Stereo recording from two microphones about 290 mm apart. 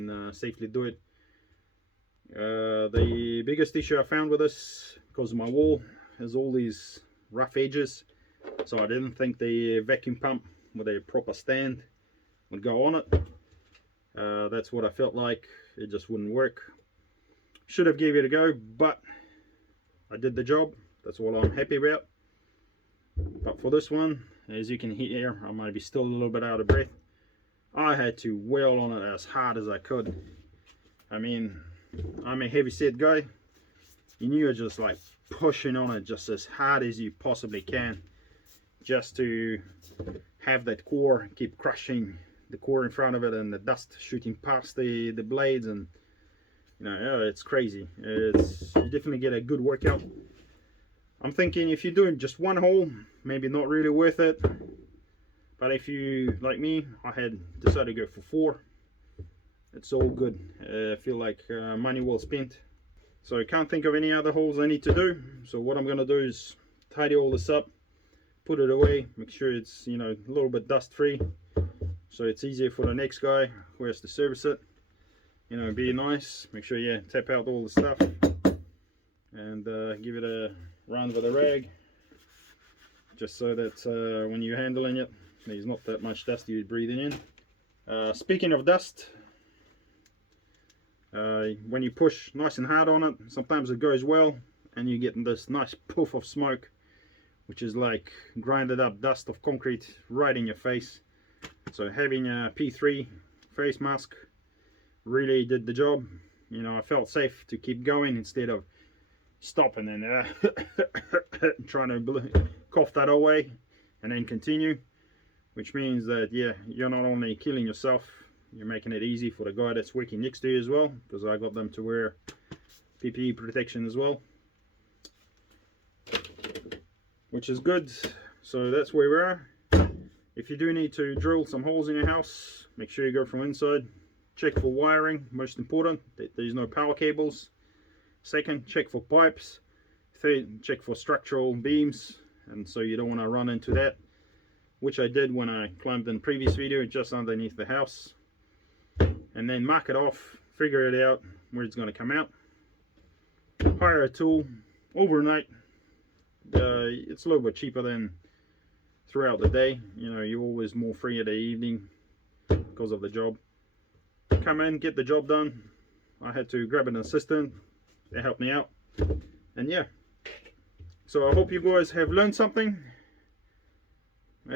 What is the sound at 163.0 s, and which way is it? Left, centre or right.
Speech, left.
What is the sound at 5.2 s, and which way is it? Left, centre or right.
Speech, left.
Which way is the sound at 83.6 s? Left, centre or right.
Left.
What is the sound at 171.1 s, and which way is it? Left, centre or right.
Speech, left.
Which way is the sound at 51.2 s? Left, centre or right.
Left.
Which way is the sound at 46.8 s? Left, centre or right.
Left.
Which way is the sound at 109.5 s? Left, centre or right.
Left.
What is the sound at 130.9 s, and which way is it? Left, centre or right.
Speech, left.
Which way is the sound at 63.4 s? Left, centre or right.
Left.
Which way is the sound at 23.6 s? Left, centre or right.
Left.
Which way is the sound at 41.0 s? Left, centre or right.
Left.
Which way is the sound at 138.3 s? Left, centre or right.
Left.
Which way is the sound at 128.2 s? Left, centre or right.
Left.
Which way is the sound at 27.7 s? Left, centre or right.
Left.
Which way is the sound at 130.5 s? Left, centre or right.
Left.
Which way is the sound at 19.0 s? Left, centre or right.
Left.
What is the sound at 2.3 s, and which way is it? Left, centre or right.
Speech, left.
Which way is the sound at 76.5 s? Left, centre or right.
Left.